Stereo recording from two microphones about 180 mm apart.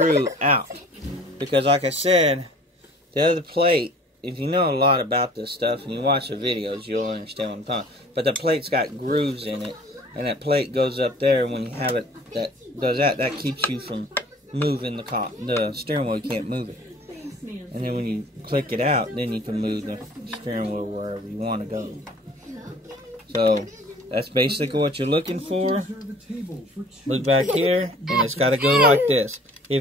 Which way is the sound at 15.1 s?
60° right (ahead or behind).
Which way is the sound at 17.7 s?
55° right (ahead or behind).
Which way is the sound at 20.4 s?
35° right (ahead or behind).